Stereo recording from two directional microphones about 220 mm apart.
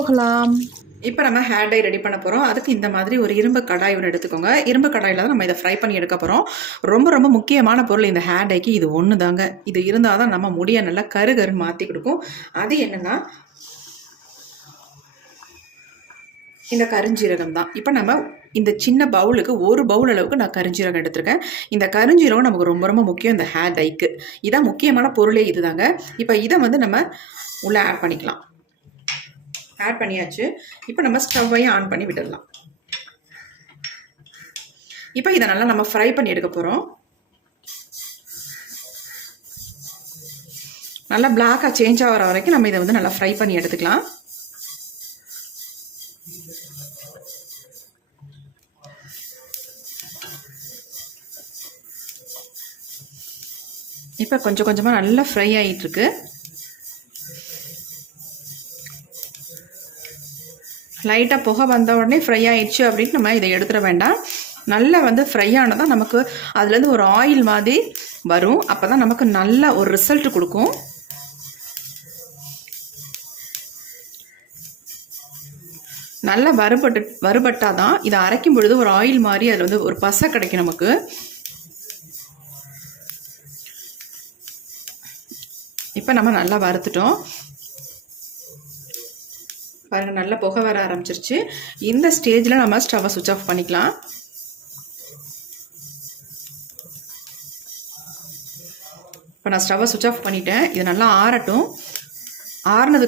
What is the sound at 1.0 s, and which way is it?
A woman's voice, 50° right (ahead or behind).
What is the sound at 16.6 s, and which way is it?
A woman's voice, 35° right (ahead or behind).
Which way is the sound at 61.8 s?
45° right (ahead or behind).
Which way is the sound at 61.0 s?
50° right (ahead or behind).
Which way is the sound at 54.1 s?
50° right (ahead or behind).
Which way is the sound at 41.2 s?
45° right (ahead or behind).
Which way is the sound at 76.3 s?
50° right (ahead or behind).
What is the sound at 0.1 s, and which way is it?
Speech, 15° right (ahead or behind).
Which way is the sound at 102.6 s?
45° right (ahead or behind).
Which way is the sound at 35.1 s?
50° right (ahead or behind).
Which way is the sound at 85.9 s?
50° right (ahead or behind).